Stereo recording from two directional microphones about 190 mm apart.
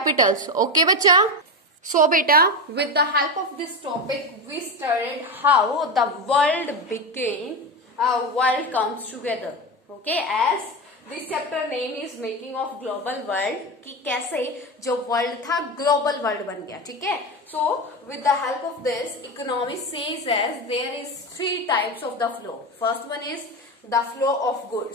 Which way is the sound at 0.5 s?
20° right (ahead or behind).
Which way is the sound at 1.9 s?
45° right (ahead or behind).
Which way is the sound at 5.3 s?
10° right (ahead or behind).